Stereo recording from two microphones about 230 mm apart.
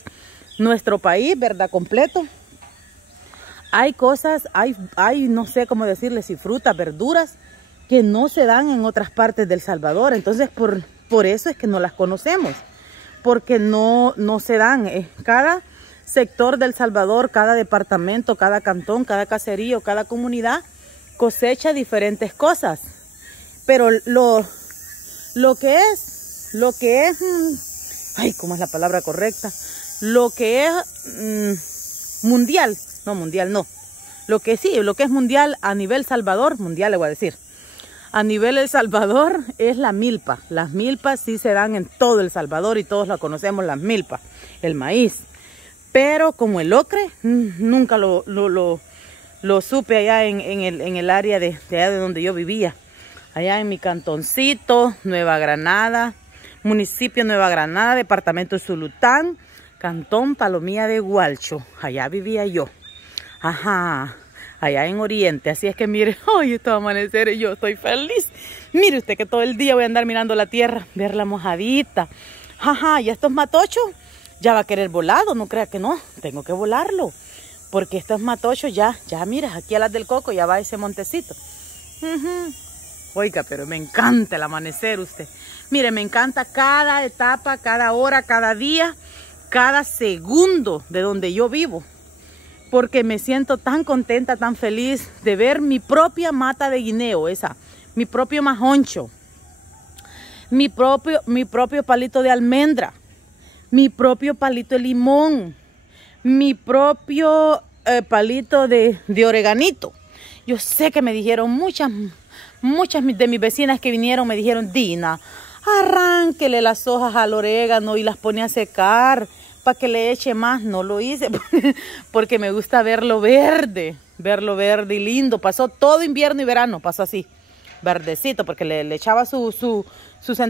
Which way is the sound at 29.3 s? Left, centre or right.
Centre.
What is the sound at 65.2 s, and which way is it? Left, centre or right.
Speech, centre.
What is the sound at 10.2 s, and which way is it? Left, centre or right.
Speech, centre.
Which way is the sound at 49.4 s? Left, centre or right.
Centre.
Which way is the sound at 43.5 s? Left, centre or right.
Centre.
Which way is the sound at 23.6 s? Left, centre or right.
Centre.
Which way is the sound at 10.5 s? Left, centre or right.
Right.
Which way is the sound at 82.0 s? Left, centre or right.
Centre.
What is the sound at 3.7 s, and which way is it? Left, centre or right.
Speech, centre.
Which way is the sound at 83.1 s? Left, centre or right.
Centre.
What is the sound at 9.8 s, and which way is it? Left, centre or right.
Speech, right.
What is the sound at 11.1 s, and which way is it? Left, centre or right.
Speech, centre.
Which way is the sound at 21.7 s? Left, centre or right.
Centre.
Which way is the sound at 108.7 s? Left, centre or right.
Centre.